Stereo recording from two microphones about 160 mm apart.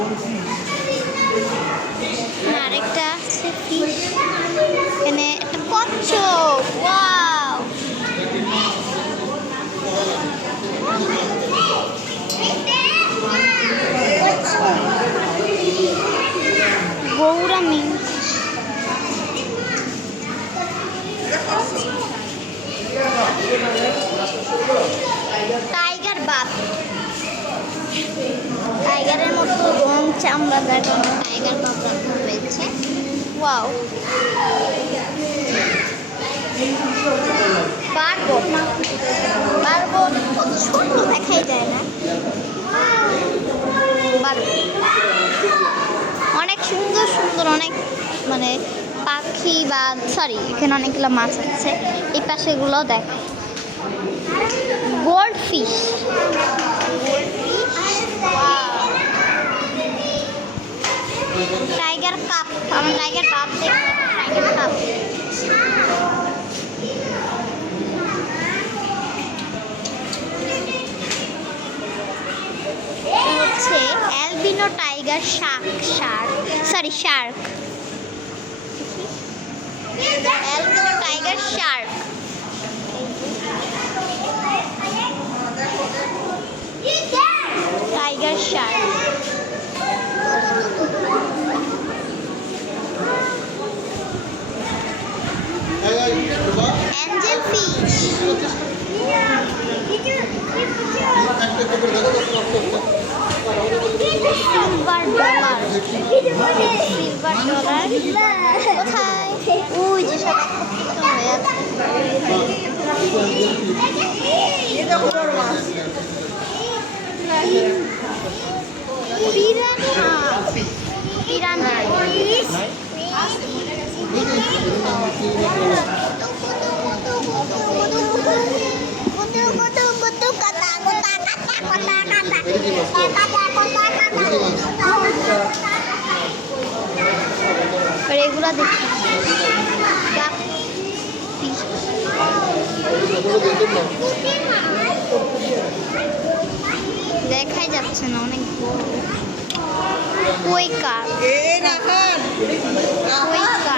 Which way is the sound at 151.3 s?
90° right.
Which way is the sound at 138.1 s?
15° right (ahead or behind).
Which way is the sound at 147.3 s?
10° left (ahead or behind).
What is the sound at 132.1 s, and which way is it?
Chatter, 55° left (ahead or behind).